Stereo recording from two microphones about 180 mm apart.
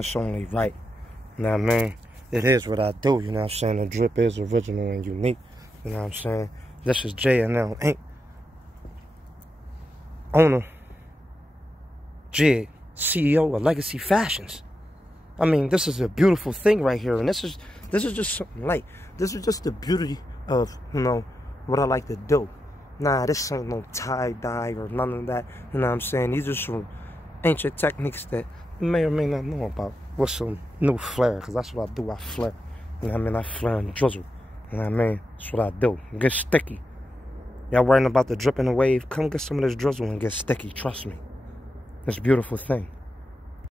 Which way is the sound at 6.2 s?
15° left (ahead or behind).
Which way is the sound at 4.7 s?
55° right (ahead or behind).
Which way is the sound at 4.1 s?
90° right.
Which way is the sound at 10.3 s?
15° right (ahead or behind).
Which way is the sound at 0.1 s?
10° left (ahead or behind).